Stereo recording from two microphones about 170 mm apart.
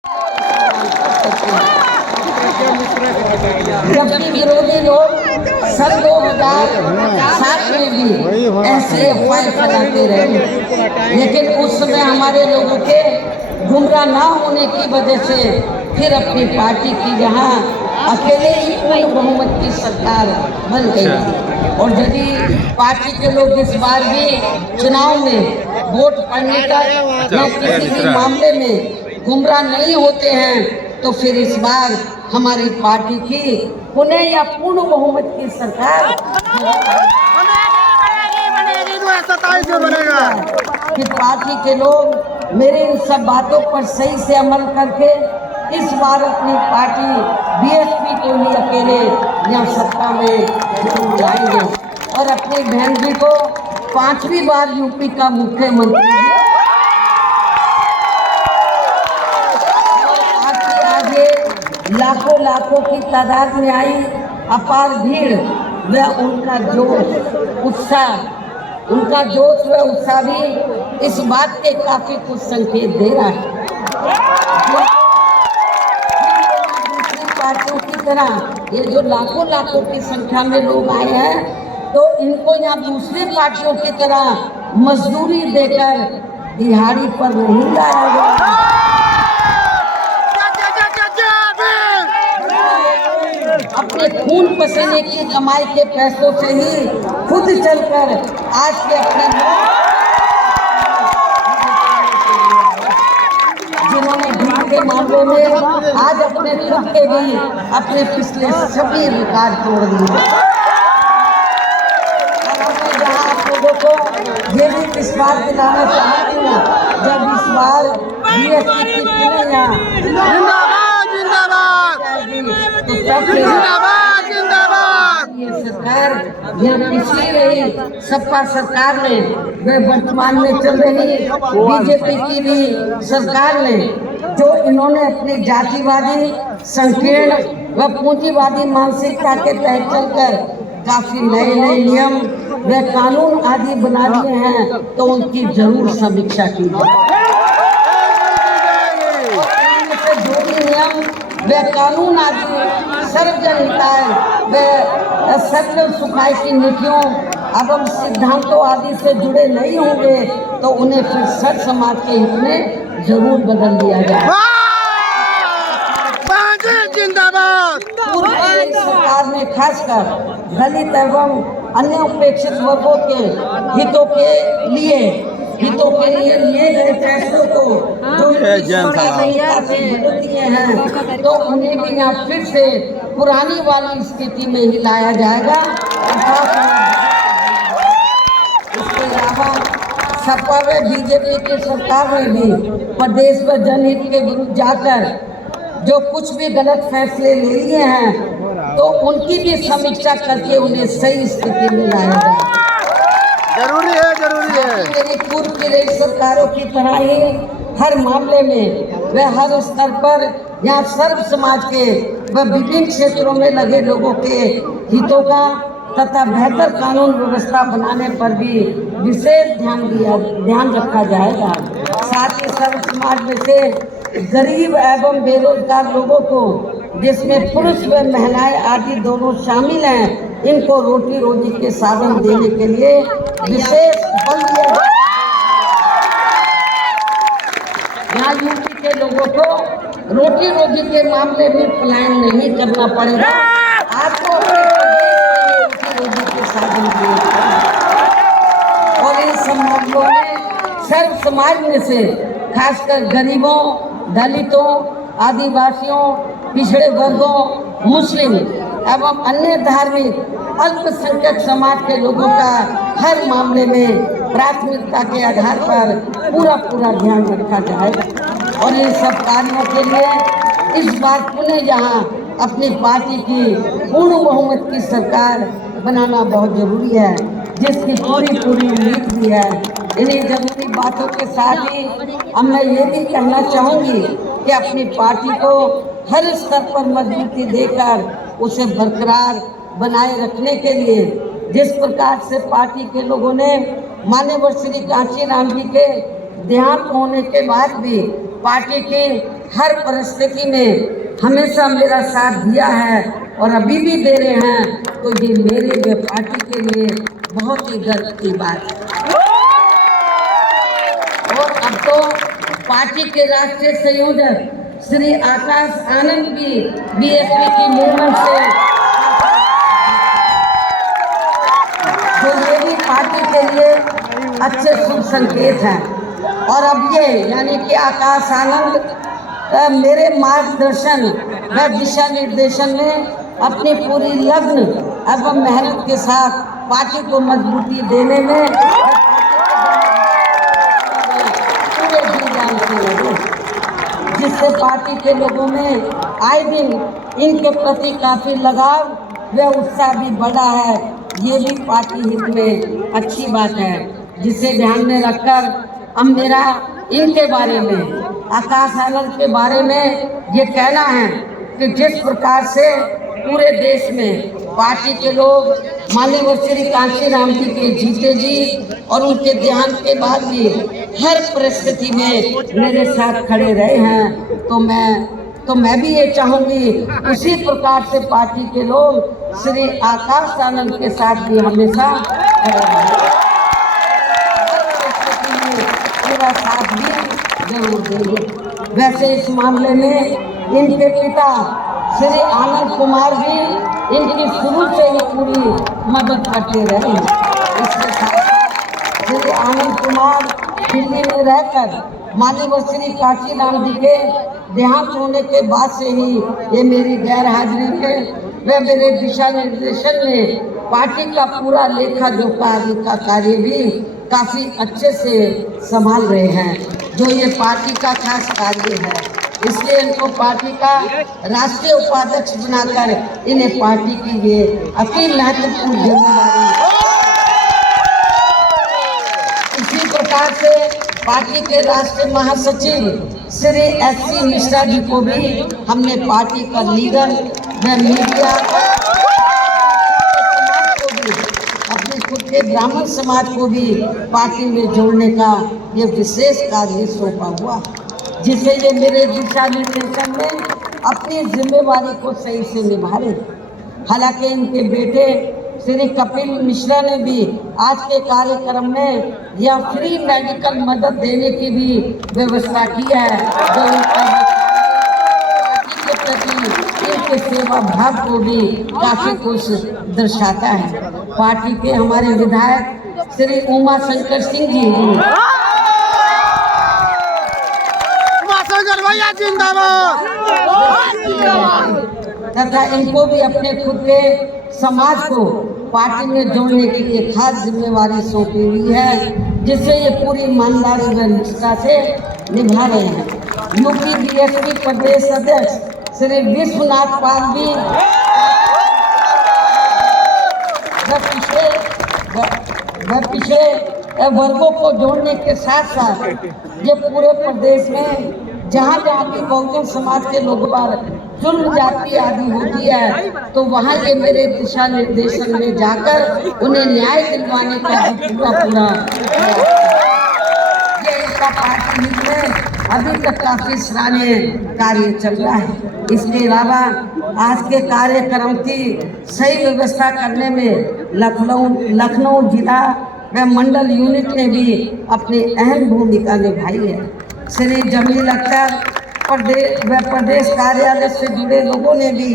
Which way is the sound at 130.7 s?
25° right (ahead or behind).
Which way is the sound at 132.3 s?
20° right (ahead or behind).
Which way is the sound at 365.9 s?
15° left (ahead or behind).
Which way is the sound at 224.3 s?
15° right (ahead or behind).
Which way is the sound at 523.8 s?
20° right (ahead or behind).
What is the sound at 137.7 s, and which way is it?
A man's voice, 15° right (ahead or behind).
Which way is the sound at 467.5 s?
25° right (ahead or behind).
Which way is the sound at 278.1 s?
10° right (ahead or behind).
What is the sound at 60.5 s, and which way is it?
Run, 20° right (ahead or behind).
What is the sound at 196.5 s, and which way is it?
A man's voice, 20° right (ahead or behind).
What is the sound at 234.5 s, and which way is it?
Cheering, 20° right (ahead or behind).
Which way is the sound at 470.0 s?
25° right (ahead or behind).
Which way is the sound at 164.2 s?
5° right (ahead or behind).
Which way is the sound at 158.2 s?
15° right (ahead or behind).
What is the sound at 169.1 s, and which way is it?
A woman's voice, 15° right (ahead or behind).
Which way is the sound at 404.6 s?
20° right (ahead or behind).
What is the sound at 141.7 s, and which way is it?
A woman's voice, 15° right (ahead or behind).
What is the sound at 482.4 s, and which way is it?
A man's voice, 20° right (ahead or behind).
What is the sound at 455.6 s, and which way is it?
A woman's voice, 25° right (ahead or behind).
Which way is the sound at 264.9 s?
25° right (ahead or behind).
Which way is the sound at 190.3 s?
20° right (ahead or behind).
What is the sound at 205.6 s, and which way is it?
A man's voice, 20° right (ahead or behind).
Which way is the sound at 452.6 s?
25° right (ahead or behind).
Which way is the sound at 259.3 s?
20° right (ahead or behind).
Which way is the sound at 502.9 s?
30° right (ahead or behind).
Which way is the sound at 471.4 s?
25° right (ahead or behind).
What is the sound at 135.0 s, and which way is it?
A man's voice, 15° right (ahead or behind).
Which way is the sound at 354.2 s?
10° right (ahead or behind).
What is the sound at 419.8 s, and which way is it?
Speech, 10° right (ahead or behind).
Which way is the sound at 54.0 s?
15° right (ahead or behind).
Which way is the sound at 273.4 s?
85° right.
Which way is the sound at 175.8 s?
55° right (ahead or behind).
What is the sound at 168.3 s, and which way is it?
Chatter, 40° right (ahead or behind).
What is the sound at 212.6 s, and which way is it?
A man's voice, 20° right (ahead or behind).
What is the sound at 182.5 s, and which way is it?
A man's voice, 20° right (ahead or behind).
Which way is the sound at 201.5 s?
50° right (ahead or behind).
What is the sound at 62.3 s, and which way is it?
Speech, 35° right (ahead or behind).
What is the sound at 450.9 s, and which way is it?
A woman's voice, 20° right (ahead or behind).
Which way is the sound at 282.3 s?
20° right (ahead or behind).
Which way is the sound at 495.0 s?
20° right (ahead or behind).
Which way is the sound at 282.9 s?
20° right (ahead or behind).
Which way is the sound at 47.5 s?
15° right (ahead or behind).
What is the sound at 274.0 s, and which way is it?
A man's voice, 25° right (ahead or behind).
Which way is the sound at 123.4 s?
Centre (ahead or behind).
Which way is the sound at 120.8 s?
Centre (ahead or behind).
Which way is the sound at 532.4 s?
15° right (ahead or behind).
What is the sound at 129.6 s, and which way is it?
A man's voice, 60° left (ahead or behind).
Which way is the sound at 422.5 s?
10° right (ahead or behind).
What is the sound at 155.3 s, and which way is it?
A man's voice, 20° right (ahead or behind).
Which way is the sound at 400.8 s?
20° right (ahead or behind).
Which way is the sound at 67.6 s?
10° right (ahead or behind).